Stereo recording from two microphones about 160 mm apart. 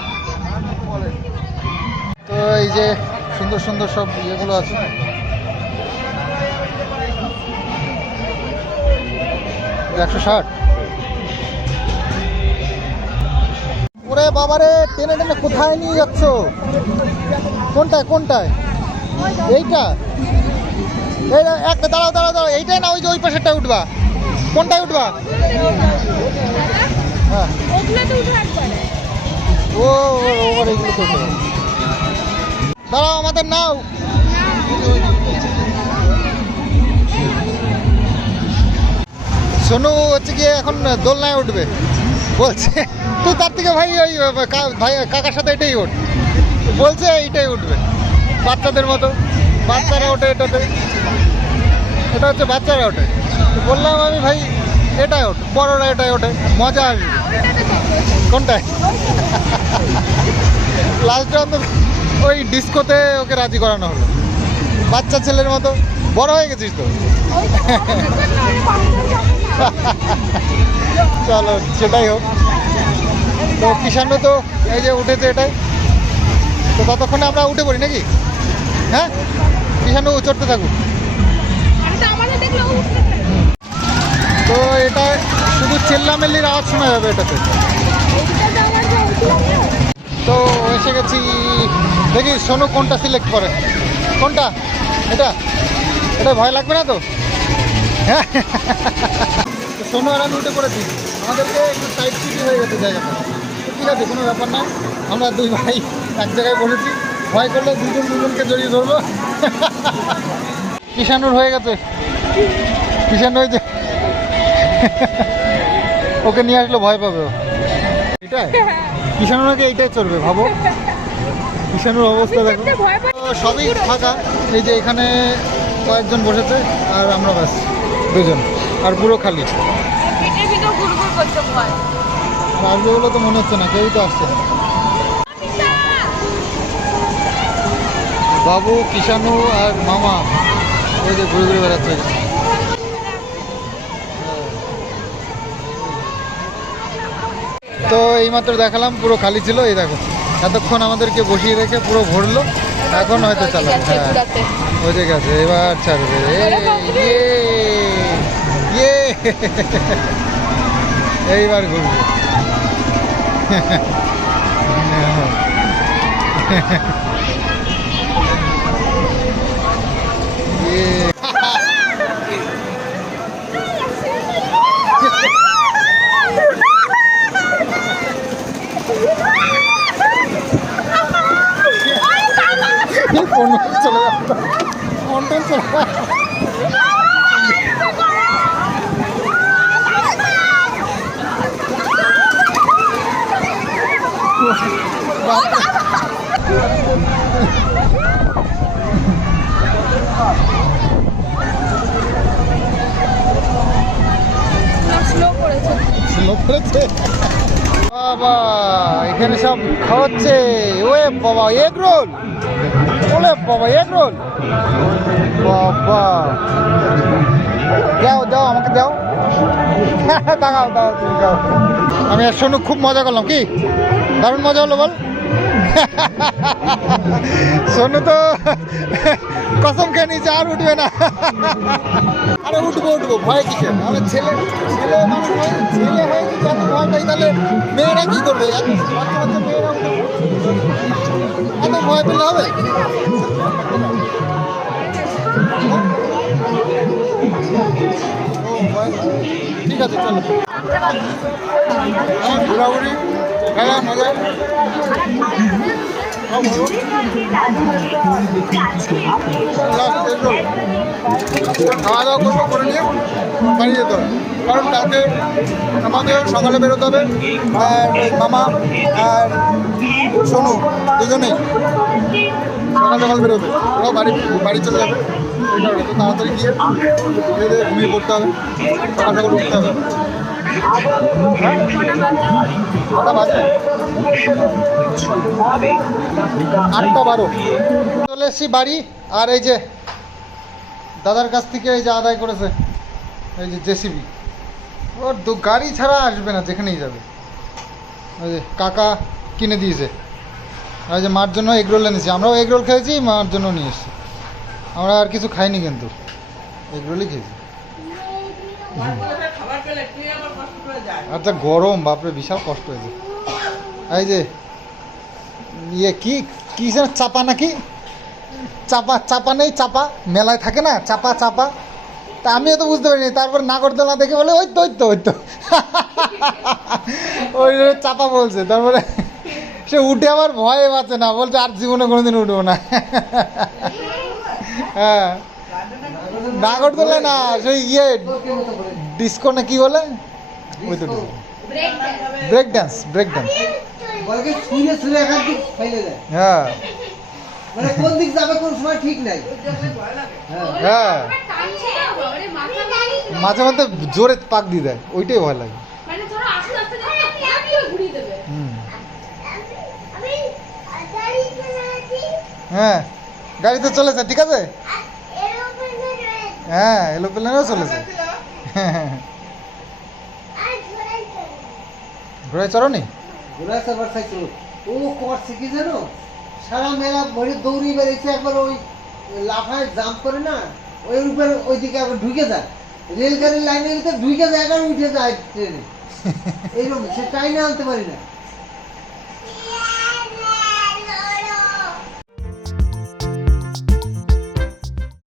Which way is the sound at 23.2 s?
Centre (ahead or behind).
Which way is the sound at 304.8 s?
5° right (ahead or behind).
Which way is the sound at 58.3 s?
Centre (ahead or behind).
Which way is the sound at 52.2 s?
5° right (ahead or behind).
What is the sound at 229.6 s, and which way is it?
Music, 15° right (ahead or behind).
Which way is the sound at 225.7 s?
30° right (ahead or behind).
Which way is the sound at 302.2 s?
Centre (ahead or behind).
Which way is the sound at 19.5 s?
30° left (ahead or behind).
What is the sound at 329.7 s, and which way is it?
A man's voice, 15° right (ahead or behind).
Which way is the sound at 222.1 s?
10° right (ahead or behind).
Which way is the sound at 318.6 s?
20° right (ahead or behind).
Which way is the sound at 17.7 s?
25° left (ahead or behind).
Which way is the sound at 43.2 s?
25° right (ahead or behind).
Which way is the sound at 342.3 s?
15° right (ahead or behind).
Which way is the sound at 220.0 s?
15° right (ahead or behind).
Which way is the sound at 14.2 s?
25° left (ahead or behind).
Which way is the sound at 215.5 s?
15° right (ahead or behind).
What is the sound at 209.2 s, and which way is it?
Speech, 15° right (ahead or behind).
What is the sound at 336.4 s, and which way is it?
A man's voice, 10° right (ahead or behind).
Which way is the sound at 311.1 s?
10° right (ahead or behind).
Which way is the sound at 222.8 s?
30° right (ahead or behind).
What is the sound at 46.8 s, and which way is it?
Speech, 5° right (ahead or behind).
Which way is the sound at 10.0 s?
10° right (ahead or behind).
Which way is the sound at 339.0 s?
20° right (ahead or behind).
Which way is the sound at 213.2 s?
15° right (ahead or behind).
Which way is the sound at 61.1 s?
Centre (ahead or behind).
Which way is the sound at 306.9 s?
15° right (ahead or behind).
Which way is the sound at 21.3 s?
15° left (ahead or behind).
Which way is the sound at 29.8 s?
5° right (ahead or behind).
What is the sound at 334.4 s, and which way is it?
Laughter, 10° right (ahead or behind).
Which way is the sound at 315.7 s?
20° right (ahead or behind).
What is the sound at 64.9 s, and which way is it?
Speech, centre (ahead or behind).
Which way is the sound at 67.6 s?
Centre (ahead or behind).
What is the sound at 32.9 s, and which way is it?
Speech, 5° right (ahead or behind).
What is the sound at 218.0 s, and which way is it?
Music, 25° right (ahead or behind).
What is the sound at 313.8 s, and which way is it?
Speech, 10° right (ahead or behind).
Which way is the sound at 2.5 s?
5° right (ahead or behind).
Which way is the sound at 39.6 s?
Centre (ahead or behind).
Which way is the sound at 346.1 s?
10° right (ahead or behind).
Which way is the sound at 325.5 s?
15° right (ahead or behind).